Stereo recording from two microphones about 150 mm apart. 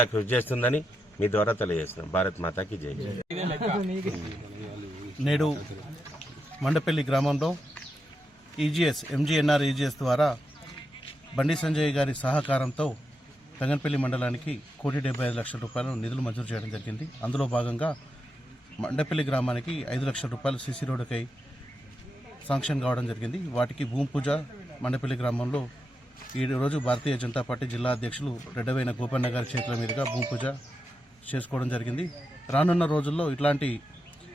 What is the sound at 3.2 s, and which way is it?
Chatter, 45° right (ahead or behind).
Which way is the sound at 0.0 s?
15° left (ahead or behind).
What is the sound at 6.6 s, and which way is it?
A man's voice, centre (ahead or behind).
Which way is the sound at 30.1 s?
25° right (ahead or behind).